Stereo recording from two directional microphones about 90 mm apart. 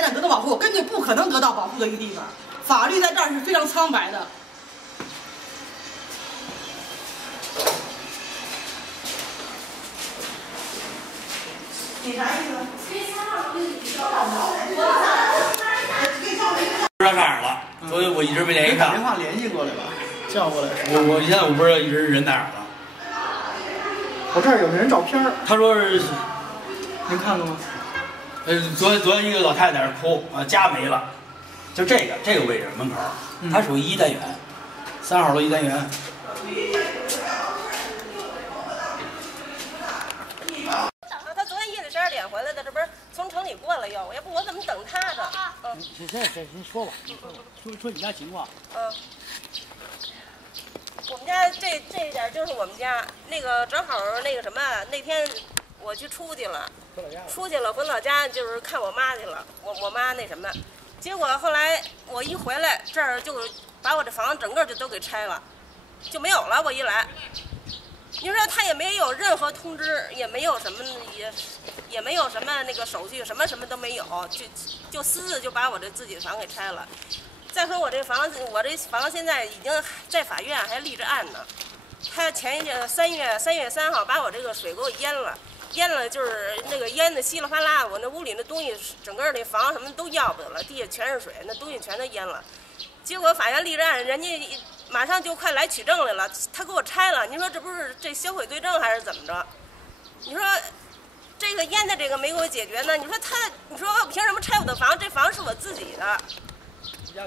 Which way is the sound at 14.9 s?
Centre (ahead or behind).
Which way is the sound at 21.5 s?
5° left (ahead or behind).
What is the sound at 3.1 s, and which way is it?
A woman's voice, 10° right (ahead or behind).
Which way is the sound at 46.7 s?
35° left (ahead or behind).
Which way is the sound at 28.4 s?
10° left (ahead or behind).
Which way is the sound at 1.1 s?
15° right (ahead or behind).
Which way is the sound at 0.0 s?
10° right (ahead or behind).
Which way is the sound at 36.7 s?
5° left (ahead or behind).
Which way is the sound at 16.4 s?
Centre (ahead or behind).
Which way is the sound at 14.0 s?
5° right (ahead or behind).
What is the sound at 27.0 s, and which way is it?
A man's voice, 5° left (ahead or behind).